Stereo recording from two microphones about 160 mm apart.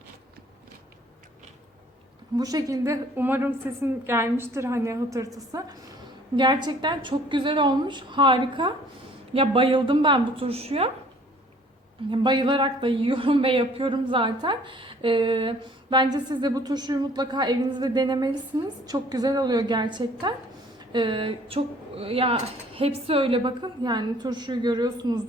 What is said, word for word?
Bu şekilde umarım sesim gelmiştir, hani hıtırtısı. Gerçekten çok güzel olmuş. Harika. Ya bayıldım ben bu turşuya. Bayılarak da yiyorum ve yapıyorum zaten. Ee, bence siz de bu turşuyu mutlaka evinizde denemelisiniz. Çok güzel oluyor gerçekten. Ee, çok ya hepsi öyle, bakın. Yani turşuyu görüyorsunuzdur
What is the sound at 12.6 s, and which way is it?
A woman's voice, 30° right (ahead or behind).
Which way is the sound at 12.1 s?
30° right (ahead or behind).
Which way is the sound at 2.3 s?
25° right (ahead or behind).